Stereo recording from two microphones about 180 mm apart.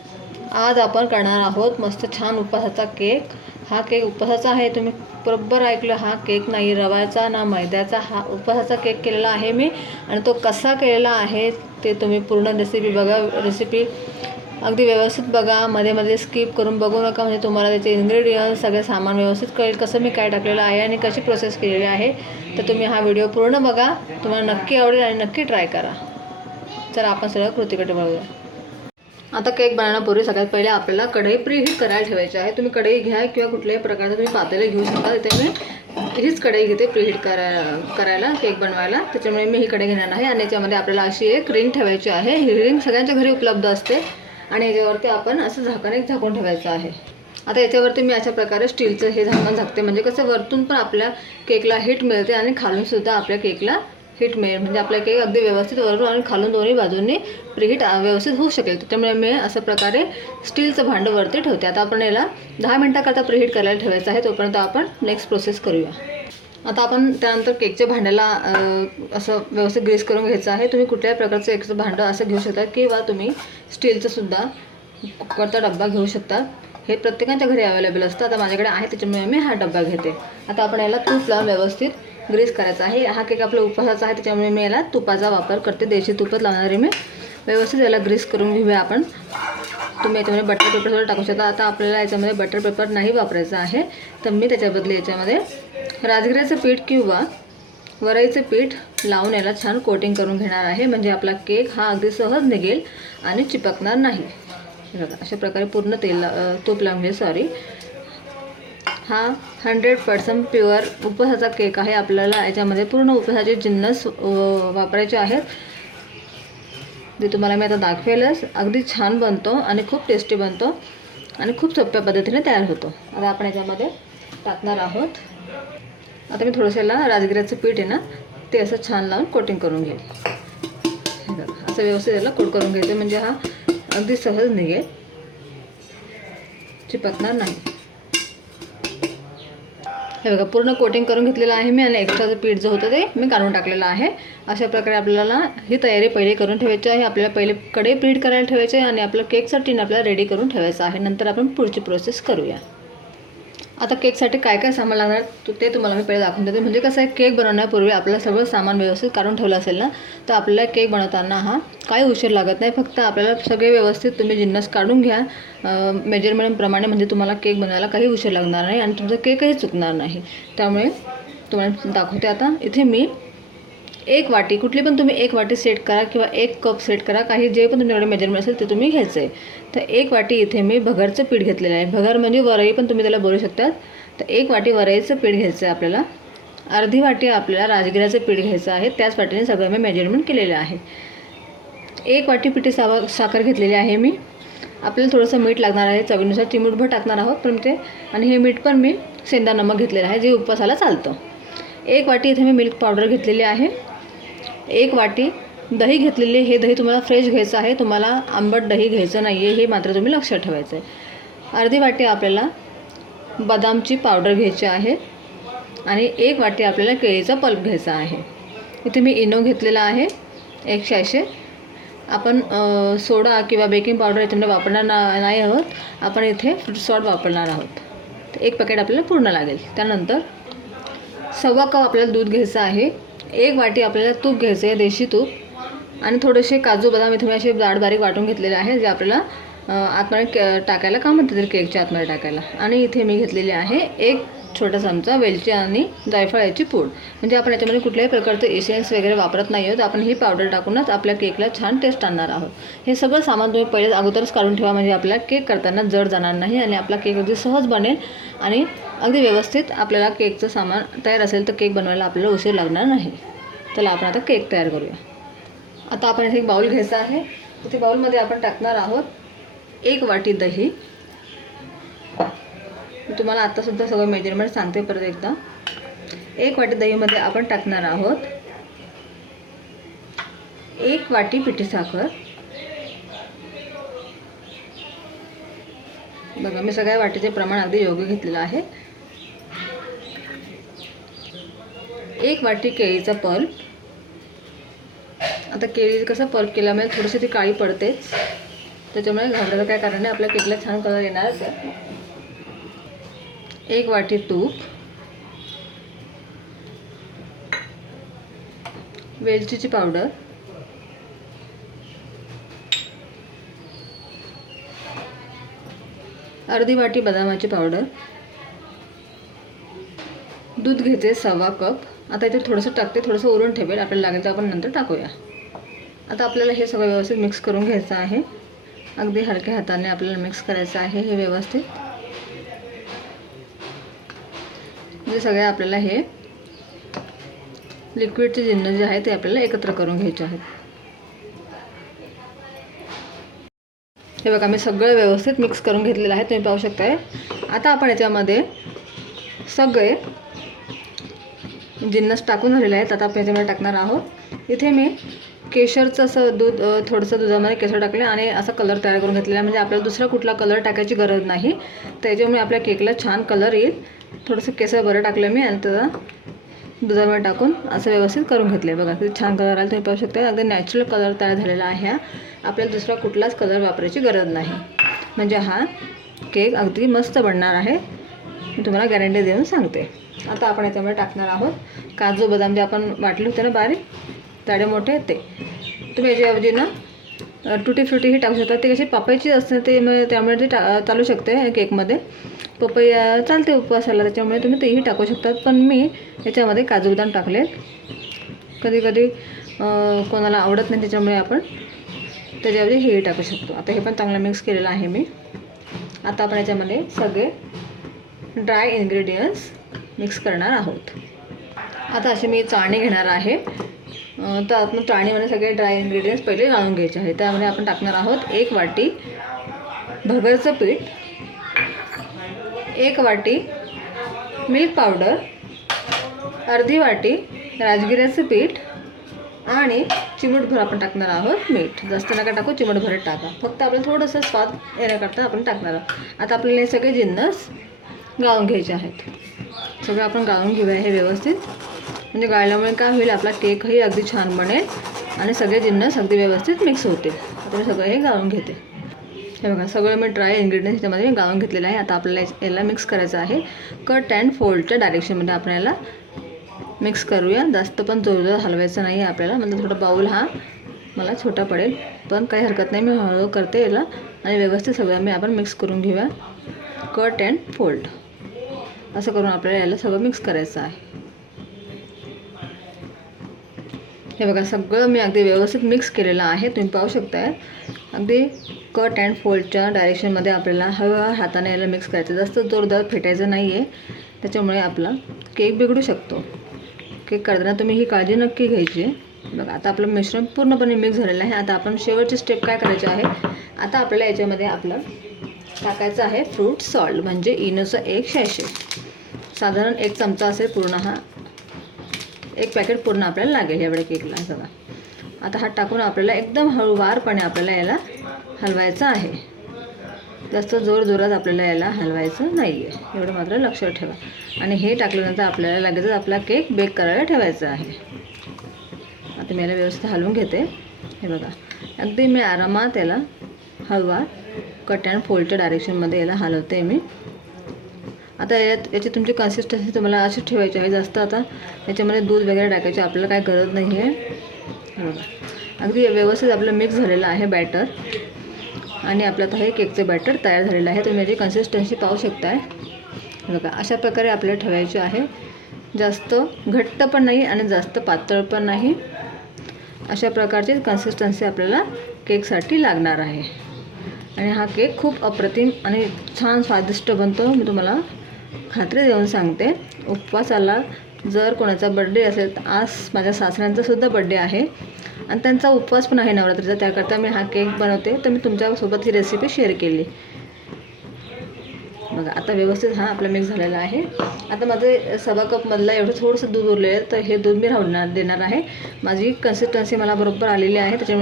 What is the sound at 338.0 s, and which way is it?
A woman's voice, 65° right (ahead or behind).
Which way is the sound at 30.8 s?
60° right (ahead or behind).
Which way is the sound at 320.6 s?
55° right (ahead or behind).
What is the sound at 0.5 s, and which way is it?
A woman's voice, 45° right (ahead or behind).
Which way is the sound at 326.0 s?
65° right (ahead or behind).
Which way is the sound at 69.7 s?
65° right (ahead or behind).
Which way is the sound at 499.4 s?
65° right (ahead or behind).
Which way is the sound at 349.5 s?
65° right (ahead or behind).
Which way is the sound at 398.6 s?
55° right (ahead or behind).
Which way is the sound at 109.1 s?
65° right (ahead or behind).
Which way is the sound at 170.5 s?
60° right (ahead or behind).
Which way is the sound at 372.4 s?
60° right (ahead or behind).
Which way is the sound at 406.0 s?
60° right (ahead or behind).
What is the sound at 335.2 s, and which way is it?
A woman's voice, 60° right (ahead or behind).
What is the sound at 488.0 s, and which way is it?
Speech, 60° right (ahead or behind).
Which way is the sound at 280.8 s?
70° right (ahead or behind).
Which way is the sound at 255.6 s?
50° right (ahead or behind).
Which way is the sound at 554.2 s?
60° right (ahead or behind).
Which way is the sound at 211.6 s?
45° right (ahead or behind).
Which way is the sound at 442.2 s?
60° right (ahead or behind).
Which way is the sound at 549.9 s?
60° right (ahead or behind).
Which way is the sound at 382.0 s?
50° right (ahead or behind).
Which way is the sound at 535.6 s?
65° right (ahead or behind).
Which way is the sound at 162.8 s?
45° right (ahead or behind).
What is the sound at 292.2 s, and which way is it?
Speech, 60° right (ahead or behind).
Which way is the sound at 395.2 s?
55° right (ahead or behind).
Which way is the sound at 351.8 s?
65° right (ahead or behind).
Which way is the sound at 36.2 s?
65° right (ahead or behind).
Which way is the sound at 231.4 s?
55° right (ahead or behind).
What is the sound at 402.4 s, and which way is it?
A woman's voice, 60° right (ahead or behind).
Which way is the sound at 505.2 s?
65° right (ahead or behind).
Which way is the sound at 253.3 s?
35° right (ahead or behind).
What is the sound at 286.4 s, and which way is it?
Speech, 65° right (ahead or behind).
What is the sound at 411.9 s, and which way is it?
A woman's voice, 50° right (ahead or behind).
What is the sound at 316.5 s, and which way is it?
Speech, 60° right (ahead or behind).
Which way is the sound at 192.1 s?
55° right (ahead or behind).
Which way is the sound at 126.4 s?
60° right (ahead or behind).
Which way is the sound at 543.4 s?
55° right (ahead or behind).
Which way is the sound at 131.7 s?
60° right (ahead or behind).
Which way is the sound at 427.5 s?
55° right (ahead or behind).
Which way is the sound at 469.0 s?
60° right (ahead or behind).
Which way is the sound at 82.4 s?
65° right (ahead or behind).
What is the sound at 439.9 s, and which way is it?
Speech, 60° right (ahead or behind).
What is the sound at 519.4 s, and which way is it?
Speech, 65° right (ahead or behind).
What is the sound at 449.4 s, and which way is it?
A woman's voice, 60° right (ahead or behind).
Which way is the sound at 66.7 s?
45° right (ahead or behind).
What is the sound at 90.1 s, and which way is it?
A woman's voice, 65° right (ahead or behind).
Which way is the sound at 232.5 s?
50° right (ahead or behind).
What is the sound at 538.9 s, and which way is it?
Speech, 65° right (ahead or behind).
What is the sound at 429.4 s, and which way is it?
A woman's voice, 65° right (ahead or behind).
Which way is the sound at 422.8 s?
55° right (ahead or behind).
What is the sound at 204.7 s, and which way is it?
A woman's voice, 45° right (ahead or behind).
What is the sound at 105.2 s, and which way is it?
Speech, 60° right (ahead or behind).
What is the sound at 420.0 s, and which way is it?
Speech, 60° right (ahead or behind).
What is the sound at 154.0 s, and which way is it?
A woman's voice, 40° right (ahead or behind).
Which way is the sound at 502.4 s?
65° right (ahead or behind).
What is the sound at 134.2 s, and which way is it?
Speech, 65° right (ahead or behind).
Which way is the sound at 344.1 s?
55° right (ahead or behind).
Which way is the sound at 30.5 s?
40° right (ahead or behind).